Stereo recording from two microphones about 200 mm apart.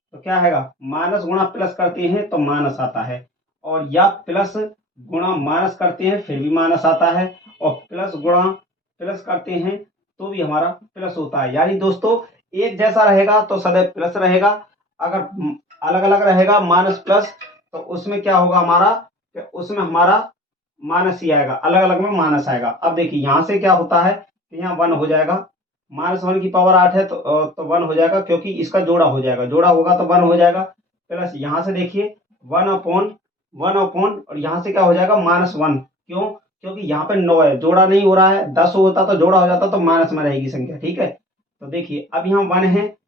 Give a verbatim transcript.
तो क्या है, माइनस गुणा प्लस करते हैं तो माइनस आता है, और या प्लस गुणा माइनस करते हैं फिर भी माइनस आता है, और प्लस गुणा प्लस करते हैं तो भी हमारा प्लस होता है। यानी दोस्तों एक जैसा रहेगा तो सदैव प्लस रहेगा, अगर अलग अलग रहेगा माइनस प्लस तो उसमें क्या होगा हमारा, उसमें हमारा माइनस ही आएगा, अलग अलग में माइनस आएगा। अब देखिए यहाँ से क्या होता है कि यहाँ वन हो जाएगा, माइनस वन की पावर आठ है तो तो वन हो जाएगा, क्योंकि इसका जोड़ा हो जाएगा, जोड़ा होगा तो वन हो जाएगा। प्लस यहाँ से देखिए वन अपॉन वन अपॉन और यहाँ से क्या हो जाएगा माइनस वन, क्यों, क्योंकि यहाँ पे नौ है, जोड़ा नहीं हो रहा है, दस होता तो जोड़ा हो जाता तो माइनस में रहेगी संख्या, ठीक है। तो देखिए अब यहाँ वन है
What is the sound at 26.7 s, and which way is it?
Speech, 15° right (ahead or behind).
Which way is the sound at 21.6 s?
Centre (ahead or behind).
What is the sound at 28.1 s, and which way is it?
Speech, 15° right (ahead or behind).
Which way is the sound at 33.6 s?
20° right (ahead or behind).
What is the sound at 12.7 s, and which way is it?
A man's voice, 15° right (ahead or behind).